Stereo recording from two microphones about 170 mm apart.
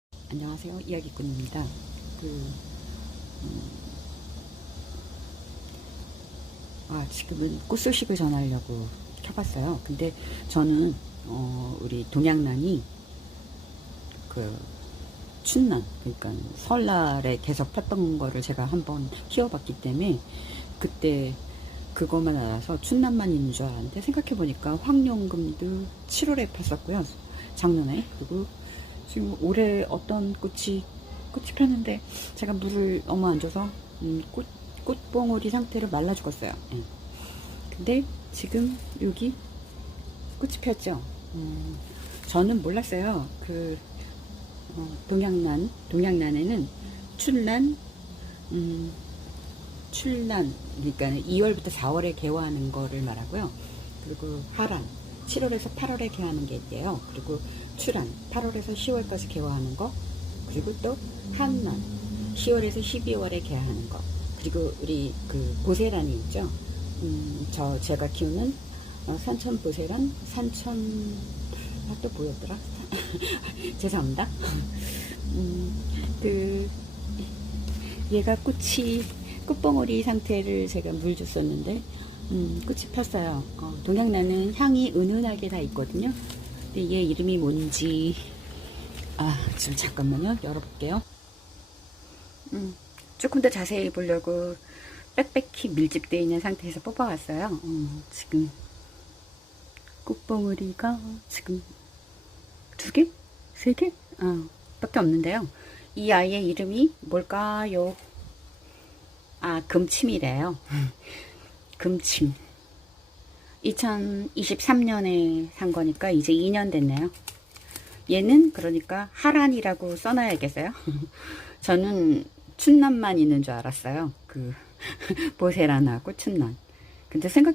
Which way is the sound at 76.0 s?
30° right (ahead or behind).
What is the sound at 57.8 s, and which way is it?
Speech, 35° right (ahead or behind).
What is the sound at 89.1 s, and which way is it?
Speech, 35° right (ahead or behind).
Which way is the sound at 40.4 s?
35° right (ahead or behind).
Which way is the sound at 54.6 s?
35° right (ahead or behind).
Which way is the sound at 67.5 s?
35° right (ahead or behind).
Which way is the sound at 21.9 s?
40° right (ahead or behind).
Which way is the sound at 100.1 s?
10° right (ahead or behind).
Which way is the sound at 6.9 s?
40° right (ahead or behind).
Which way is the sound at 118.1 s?
Centre (ahead or behind).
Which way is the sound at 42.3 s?
35° right (ahead or behind).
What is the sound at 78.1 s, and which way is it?
Speech, 40° right (ahead or behind).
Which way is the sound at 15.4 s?
35° right (ahead or behind).